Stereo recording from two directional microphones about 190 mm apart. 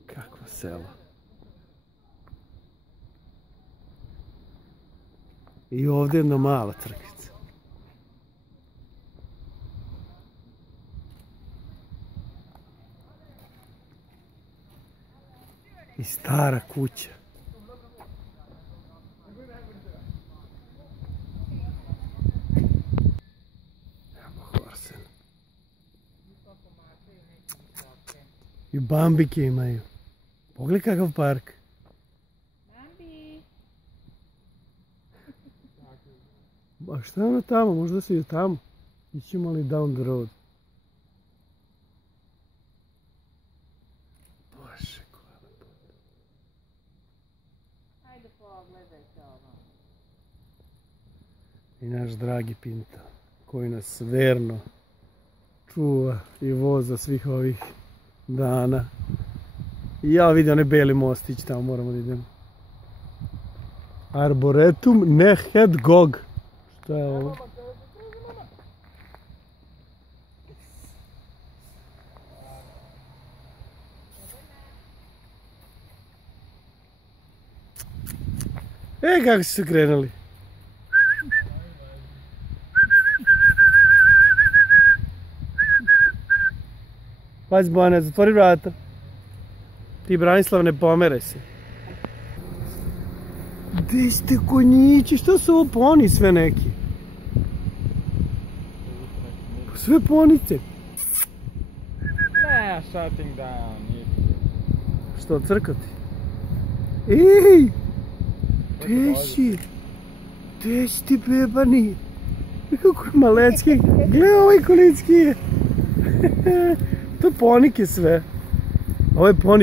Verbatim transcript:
Kakvo selo. I ovdje jedna mala crkvica. I stara kuća. I bambike imaju. Pogledaj kakav park. Bambi. A šta je ono tamo? Možda se i tamo. Ićemo li down the road? Bože, koja lepota. Ajde pogledajte ovo. I naš dragi Pinto, koji nas verno čuva i voza svih ovih dana. I ja vidim onaj beli mostić, tamo moramo da idemo. Arboretum Nehedgog. Šta je ovo? E, kako su se krenuli. Pazi Bojana, zatvori vrata. Ti Branislav ne pomeraj se. Gdje ste konjići? Što su ovo poni sve neki? Sve ponice. Ne, shutting down. Što, crkati? Ej! Gdje si? Gdje si ti bebani? Kako je malecki? Gle ovaj kolicki. To je ponike sve. Ovo je poni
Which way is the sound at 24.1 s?
Centre (ahead or behind).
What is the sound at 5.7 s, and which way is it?
Speech, 5° left (ahead or behind).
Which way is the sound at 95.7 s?
20° left (ahead or behind).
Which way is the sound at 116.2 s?
10° left (ahead or behind).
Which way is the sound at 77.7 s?
Centre (ahead or behind).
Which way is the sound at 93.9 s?
15° left (ahead or behind).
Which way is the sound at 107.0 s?
10° left (ahead or behind).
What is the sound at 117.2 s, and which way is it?
Speech, 5° left (ahead or behind).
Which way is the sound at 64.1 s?
25° left (ahead or behind).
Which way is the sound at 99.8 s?
10° left (ahead or behind).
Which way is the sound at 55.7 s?
10° left (ahead or behind).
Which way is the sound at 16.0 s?
10° left (ahead or behind).